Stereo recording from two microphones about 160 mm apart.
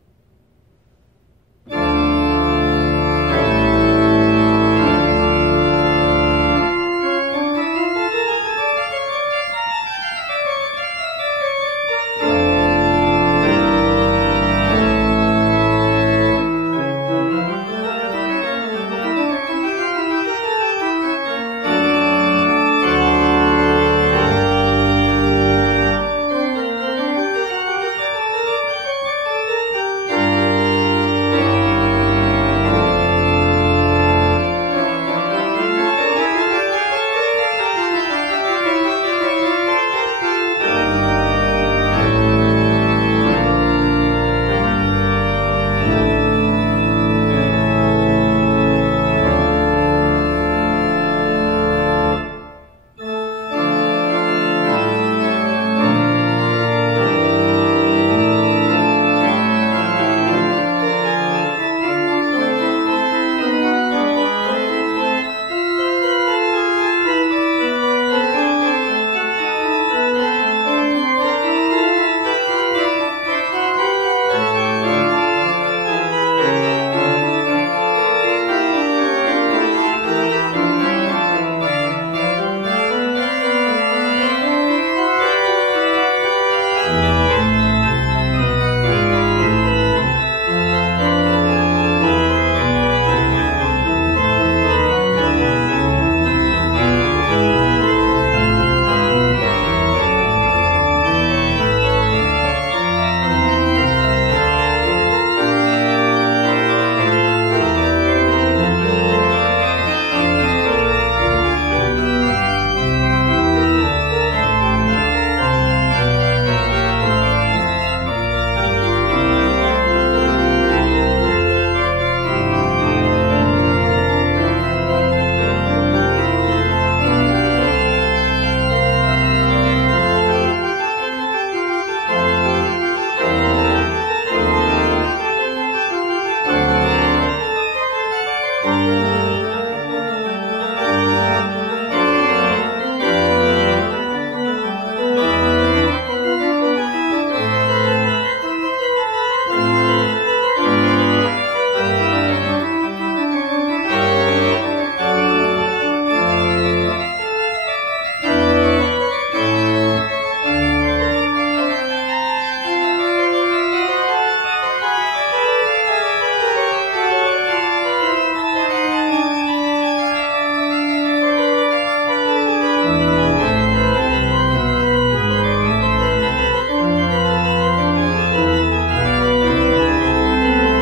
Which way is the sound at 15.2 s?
35° right (ahead or behind).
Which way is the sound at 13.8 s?
45° right (ahead or behind).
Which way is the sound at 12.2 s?
45° right (ahead or behind).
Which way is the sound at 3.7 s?
35° right (ahead or behind).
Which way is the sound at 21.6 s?
35° right (ahead or behind).